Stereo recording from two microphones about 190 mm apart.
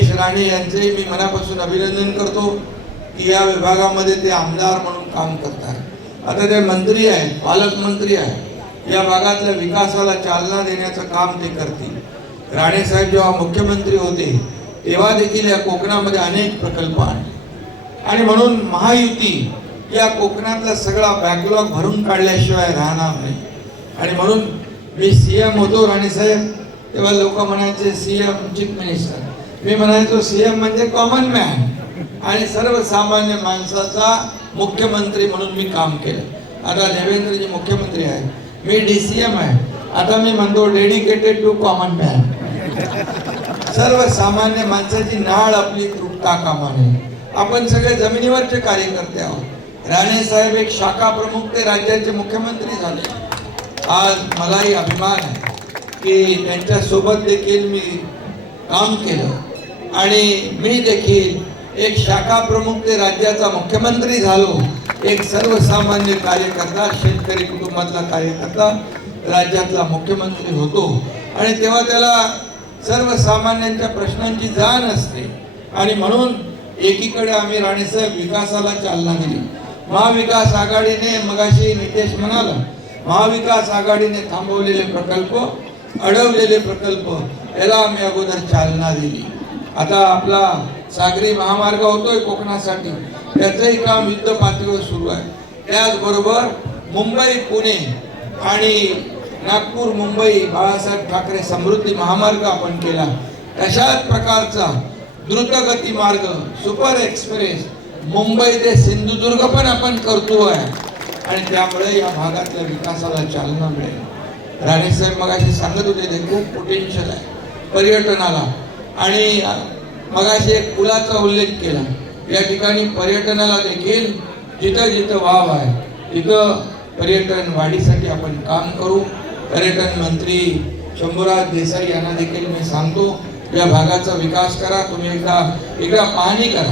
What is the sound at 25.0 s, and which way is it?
A man's voice, 20° right (ahead or behind).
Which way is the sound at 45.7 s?
20° right (ahead or behind).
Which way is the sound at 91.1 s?
25° right (ahead or behind).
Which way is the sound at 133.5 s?
20° right (ahead or behind).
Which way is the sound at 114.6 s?
20° right (ahead or behind).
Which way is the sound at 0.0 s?
20° right (ahead or behind).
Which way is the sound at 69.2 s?
20° right (ahead or behind).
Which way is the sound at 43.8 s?
20° right (ahead or behind).